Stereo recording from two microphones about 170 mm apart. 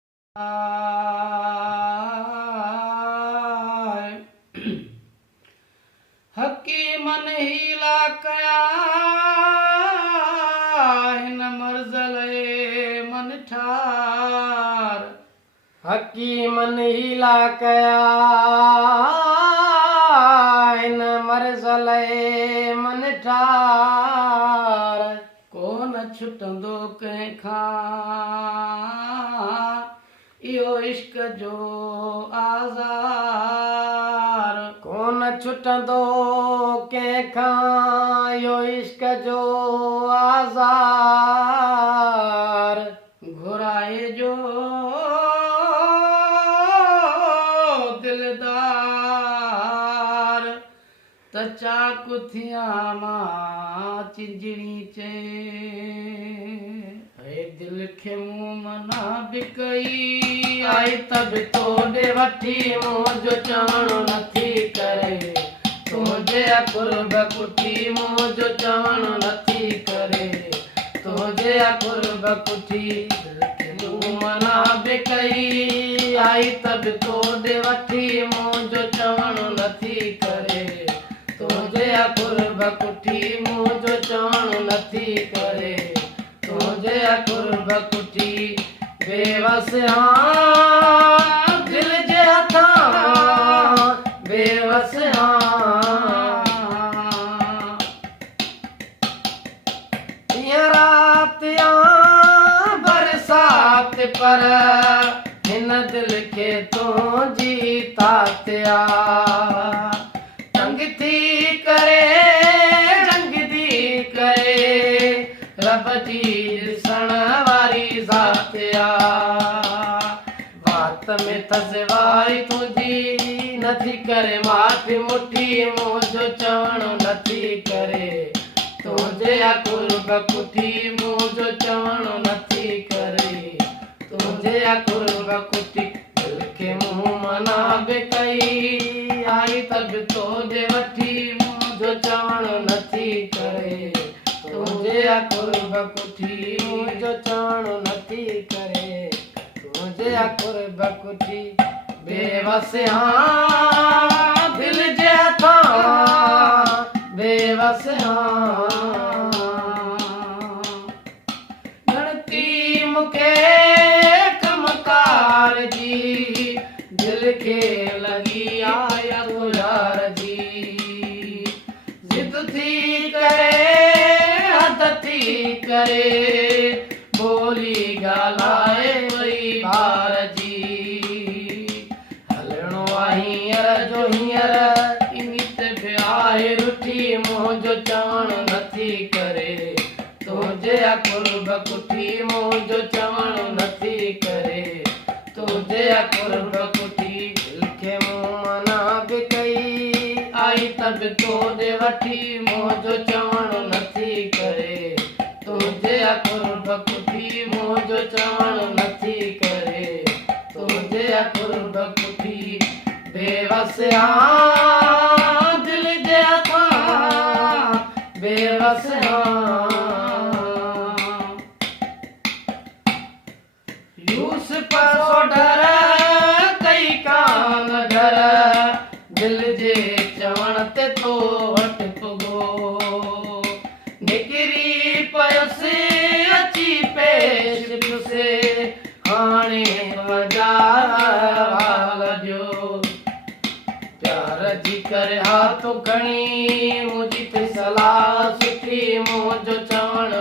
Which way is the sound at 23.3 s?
20° left (ahead or behind).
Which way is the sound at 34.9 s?
20° left (ahead or behind).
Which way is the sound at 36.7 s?
20° left (ahead or behind).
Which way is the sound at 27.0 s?
50° left (ahead or behind).